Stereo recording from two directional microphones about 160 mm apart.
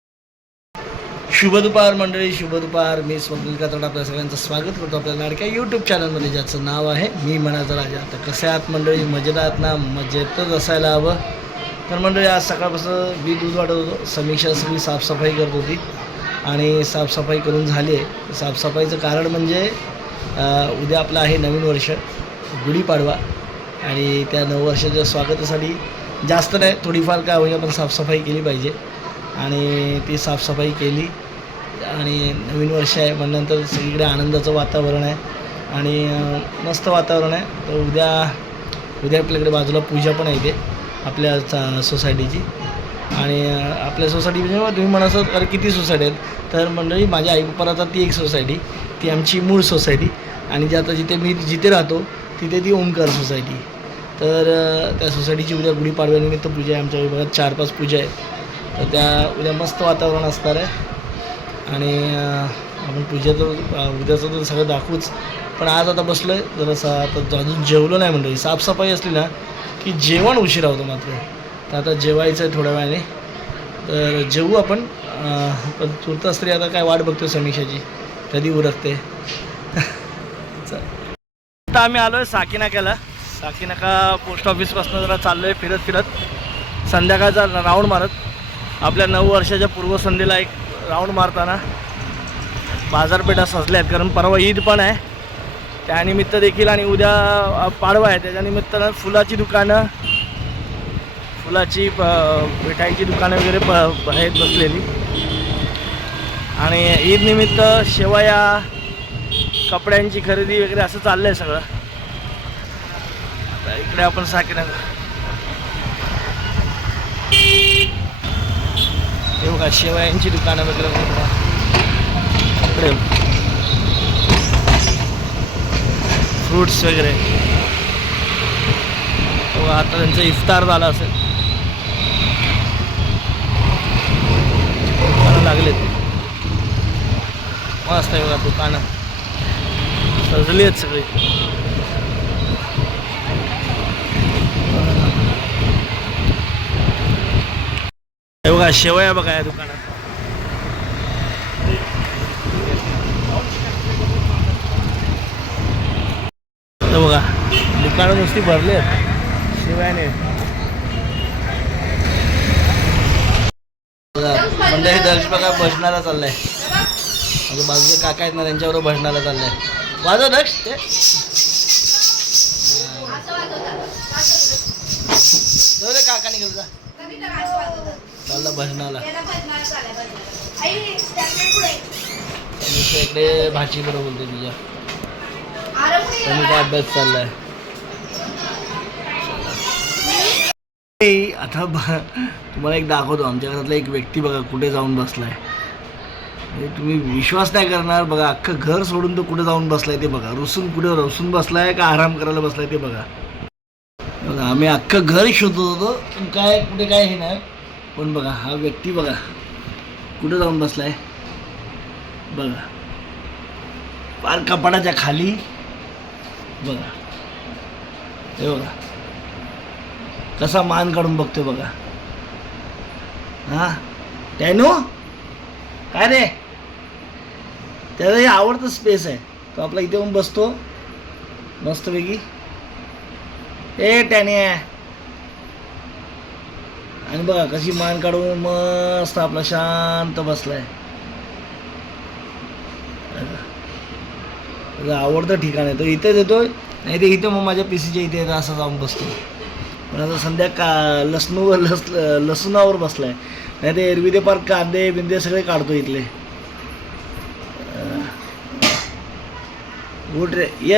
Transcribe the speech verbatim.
शुभ दुपार मंडळी, शुभ दुपार. मी स्वप्नील कातड आपल्या सगळ्यांचं स्वागत करतो आपल्या लाडक्या यूट्यूब चॅनलमध्ये, ज्याचं नाव आहे मी मनाचा राजा. तर कसे आहात मंडळी? मजेत आहात ना? मजेतच असायला हवं. तर मंडळी, आज सकाळपासून मी दूध वाटत होतो. समीक्षा सगळी साफसफाई करत होती आणि साफसफाई करून झाली आहे. साफसफाईचं कारण म्हणजे उद्या आपलं आहे नवीन वर्ष, गुढीपाडवा, आणि त्या नऊ वर्षाच्या स्वागतासाठी जास्त नाही, थोडीफार काय होईल पण साफसफाई केली पाहिजे. आणि ती साफसफाई केली आणि नवीन वर्ष आहे म्हणल्यानंतर सगळीकडे आनंदाचं वातावरण आहे आणि मस्त वातावरण आहे. तर उद्या उद्या आपल्याकडे बाजूला पूजा पण आहे इथे आपल्या सोसायटीची. आणि आपल्या सोसायटी म्हणजे तुम्ही म्हणाल अरे किती सोसायटी आहेत, तर मंडळी माझ्या आई पप्पा राहतात ती एक सोसायटी, ती आमची मूळ सोसायटी. आणि जे आता जिथे मी जिथे राहतो तिथे ती ओमकार सोसायटी. तर त्या सोसायटीची उद्या गुढीपाडव्यानिमित्त पूजा आहे. आमच्या विभागात चार पाच पूजा आहेत. तर त्या उद्या मस्त वातावरण असणार आहे. आणि आपण पूजेचं उद्याचं तर सगळं दाखवूच, पण आज आता बसलो आहे जरासा, आता अजून जेवलो नाही मंडळी. साफसफाई असली ना की जेवण उशिरा होतं मात्र. तर आता जेवायचं आहे थोड्या वेळाने, तर जेवू आपण. पण तुर्तास तरी आता काय वाट बघतो समीक्षाची, कधी उरकते. आता आम्ही आलो आहे साकीनाक्याला. साकीनाका पोस्ट ऑफिसपासून जरा चाललो आहे फिरत फिरत संध्याकाळचा राऊंड मारत. आपल्या नऊ वर्षाच्या पूर्वसंध्येला एक राऊंड मारताना बाजारपेठा सजल्या आहेत, कारण परवा ईद पण आहे त्यानिमित्त देखील, आणि उद्या पाडवा आहे त्याच्यानिमित्तानं फुलाची दुकानं, फुलाची मिठाईची दुकानं वगैरे प आहेत बसलेली. आणि ईदनिमित्त शेवया, कपड्यांची खरेदी वगैरे असं चाललं आहे सगळं. आता इकडे आपण साकीनाका, हे बघा शेवयांची दुकानं वगैरे इकडे, फ्रूट्स वगैरे. आता त्यांचं इफ्तार झालं असेल, दुकानं लागलेत मस्त आहे बघा, दुकानं सजली आहेत सगळी. हे बघा शेवया बघा या दुकानात. बघा दुकानं नुसती भरली आहेत शेवयाने. म्हणजे दर्श बघा भजनाला चाललाय, म्हणजे बाजूचे काका आहेत ना त्यांच्याबरोबर भजनाला चाललाय. वाजव दक्ष ते. काका निघाल जा चालला भजनाला. इकडे भाची बरोबर बोलते तुझ्या, काय अभ्यास चाललाय. आता तुम्हाला एक दाखवतो आमच्या घरातला एक व्यक्ती बघा कुठे जाऊन बसलाय. तुम्ही विश्वास नाही करणार. बघा अख्खं घर सोडून तो कुठे जाऊन बसलाय ते बघा. रुसून कुठे रुसून बसलाय का आराम करायला बसलाय ते बघा. आम्ही अख्खं घर शोधत होतो पण काय कुठे काय हे नाही. पण बघा हा व्यक्ती बघा कुठे जाऊन बसलाय बघा, फार कपाटाच्या खाली बघा. हे बघा कसा मान काढून बघतोय बघा. हा टॅनो काय रे, त्याला हे आवडतं स्पेस आहे, तो आपला इथे येऊन बसतो मस्तपैकी. ए टॅनिया, आणि बघा कशी मान काढून मस्त आपला शांत बसलाय. आवडतं ठिकाण आहे तो, इथेच येतोय. नाही ते इथं मग माझ्या पीसीच्या इथे येतं असं जाऊन बसतो. पण आता संध्या का लसणूवर लस लसुणावर बसलाय. नाही ते एरवी ते पार कांदे बिंदे सगळे काढतो इथले. गुड रे.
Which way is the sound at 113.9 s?
15° left (ahead or behind).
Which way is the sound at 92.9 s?
20° left (ahead or behind).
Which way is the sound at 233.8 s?
10° right (ahead or behind).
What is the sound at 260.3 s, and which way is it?
Speech, 5° right (ahead or behind).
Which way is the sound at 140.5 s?
20° left (ahead or behind).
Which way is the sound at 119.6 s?
15° right (ahead or behind).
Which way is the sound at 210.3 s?
10° left (ahead or behind).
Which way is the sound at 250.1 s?
10° left (ahead or behind).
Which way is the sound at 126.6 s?
5° left (ahead or behind).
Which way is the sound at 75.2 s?
10° left (ahead or behind).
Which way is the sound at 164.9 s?
5° right (ahead or behind).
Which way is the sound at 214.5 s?
5° right (ahead or behind).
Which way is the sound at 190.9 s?
10° left (ahead or behind).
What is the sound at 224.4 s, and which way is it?
A man's voice, 5° right (ahead or behind).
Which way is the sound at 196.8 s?
10° left (ahead or behind).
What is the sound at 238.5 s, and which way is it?
Mantra, 5° right (ahead or behind).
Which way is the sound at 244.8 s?
5° left (ahead or behind).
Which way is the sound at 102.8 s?
5° left (ahead or behind).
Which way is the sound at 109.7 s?
15° left (ahead or behind).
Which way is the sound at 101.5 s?
20° left (ahead or behind).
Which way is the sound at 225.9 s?
5° right (ahead or behind).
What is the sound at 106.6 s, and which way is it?
Speech, 20° left (ahead or behind).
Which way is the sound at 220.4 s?
Centre (ahead or behind).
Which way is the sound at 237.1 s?
5° right (ahead or behind).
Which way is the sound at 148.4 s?
5° right (ahead or behind).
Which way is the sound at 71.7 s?
5° left (ahead or behind).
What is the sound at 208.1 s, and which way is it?
A man's voice, 10° left (ahead or behind).